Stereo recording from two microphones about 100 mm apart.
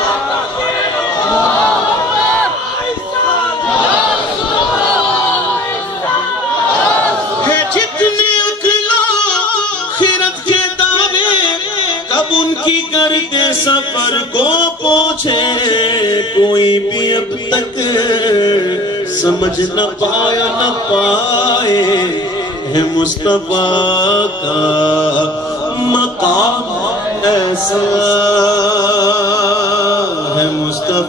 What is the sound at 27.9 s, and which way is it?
Music, 40° left (ahead or behind).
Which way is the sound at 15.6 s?
50° left (ahead or behind).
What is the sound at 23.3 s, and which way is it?
Mantra, 45° left (ahead or behind).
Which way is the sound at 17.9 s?
45° left (ahead or behind).